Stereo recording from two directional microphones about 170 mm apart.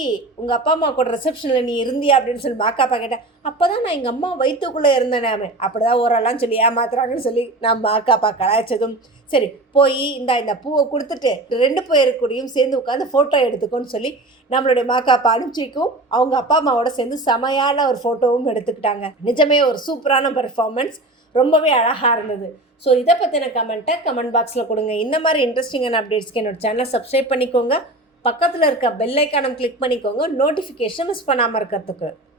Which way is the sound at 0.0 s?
25° left (ahead or behind).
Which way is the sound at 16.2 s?
25° left (ahead or behind).